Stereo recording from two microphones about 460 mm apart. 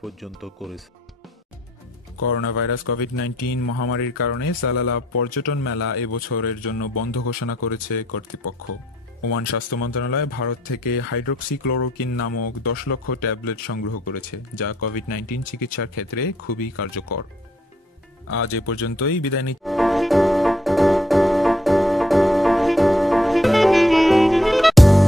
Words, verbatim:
পর্যন্ত করেছে। Corona virus Covid nineteen মহামারীর কারণে সালালা পর্যটন মেলা এবছরের জন্য বন্ধ ঘোষণা করেছে কর্তৃপক্ষ। ওমান স্বাস্থ্য মন্ত্রণালয় ভারত থেকে হাইড্রোক্সিক্লোরোকিন নামক দশ লক্ষ ট্যাবলেট সংগ্রহ করেছে, যা কোভিড নাইন্টিন চিকিৎসার ক্ষেত্রে খুবই কার্যকর। আজ এ পর্যন্তই, বিদায় নিচ্ছি।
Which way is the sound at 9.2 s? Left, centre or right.
Left.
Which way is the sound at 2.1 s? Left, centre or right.
Left.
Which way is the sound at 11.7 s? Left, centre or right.
Left.